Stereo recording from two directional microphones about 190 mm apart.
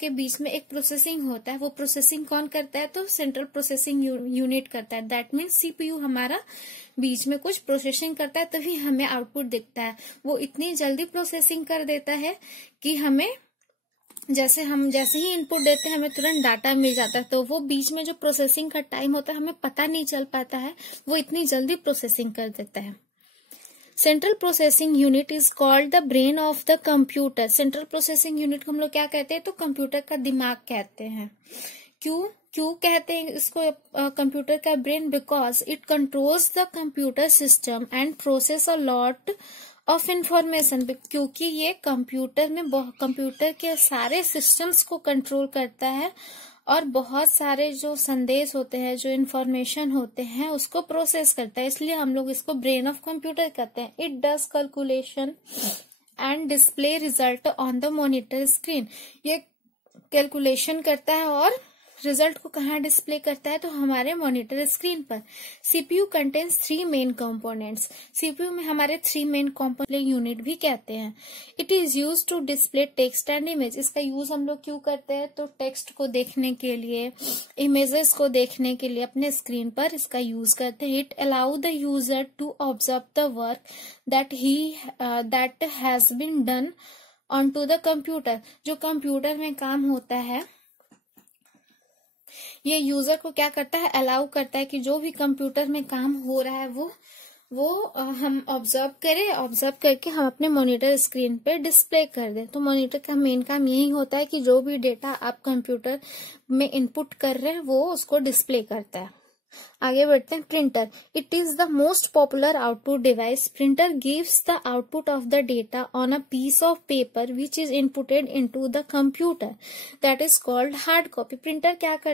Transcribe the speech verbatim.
के बीच में एक प्रोसेसिंग होता है, वो प्रोसेसिंग कौन करता है, तो सेंट्रल प्रोसेसिंग यूनिट करता है। दैट मीन्स सीपीयू हमारा बीच में कुछ प्रोसेसिंग करता है तभी हमें आउटपुट दिखता है। वो इतनी जल्दी प्रोसेसिंग कर देता है कि हमें जैसे हम जैसे ही इनपुट देते हैं हमें तुरंत डाटा मिल जाता है। तो वो बीच में जो प्रोसेसिंग का टाइम होता है हमें पता नहीं चल पाता है, वो इतनी जल्दी प्रोसेसिंग कर देता है। Central processing unit is called the brain of the computer. Central processing unit को हम लोग क्या कहते हैं, तो कंप्यूटर का दिमाग कहते हैं। क्यों क्यों कहते हैं इसको कंप्यूटर का brain? Because it controls the computer system and process a lot of information. क्योंकि ये कंप्यूटर में कंप्यूटर के सारे सिस्टम्स को कंट्रोल करता है और बहुत सारे जो संदेश होते हैं, जो इन्फॉर्मेशन होते हैं, उसको प्रोसेस करता है। इसलिए हम लोग इसको ब्रेन ऑफ कंप्यूटर कहते हैं। It does calculation and display result on the monitor screen. ये कैलकुलेशन करता है और रिजल्ट को कहाँ डिस्प्ले करता है, तो हमारे मॉनिटर स्क्रीन पर। CPU contains three main components. CPU में हमारे थ्री मेन कंपोनेंट यूनिट भी कहते हैं। It is use to display text and image. इसका यूज हम लोग क्यों करते हैं, तो टेक्स्ट को देखने के लिए, इमेजेस को देखने के लिए अपने स्क्रीन पर इसका यूज करते हैं। It allow the user to observe the work that he that has been done on to the computer. जो कंप्यूटर में काम होता है ये यूजर को क्या करता है, अलाउ करता है कि जो भी कंप्यूटर में काम हो रहा है वो वो हम ऑब्जर्व करें, ऑब्जर्व करके हम अपने मॉनिटर स्क्रीन पे डिस्प्ले कर दें। तो मॉनिटर का मेन काम यही होता है कि जो भी डेटा आप कंप्यूटर में इनपुट कर रहे हैं वो उसको डिस्प्ले करता है। आगे बढ़ते हैं। Printer, it is the most popular output device. Printer gives the output of the data on a piece of paper which is inputted into the computer, that is called hard copy. Printer क्या करता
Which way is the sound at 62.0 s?
30° left (ahead or behind).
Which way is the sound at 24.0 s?
35° left (ahead or behind).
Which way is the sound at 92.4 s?
30° left (ahead or behind).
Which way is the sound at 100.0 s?
20° left (ahead or behind).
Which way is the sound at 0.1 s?
40° left (ahead or behind).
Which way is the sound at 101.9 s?
30° left (ahead or behind).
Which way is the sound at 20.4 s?
35° left (ahead or behind).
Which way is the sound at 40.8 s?
35° left (ahead or behind).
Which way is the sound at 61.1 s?
35° left (ahead or behind).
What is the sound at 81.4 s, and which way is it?
Speech, 30° left (ahead or behind).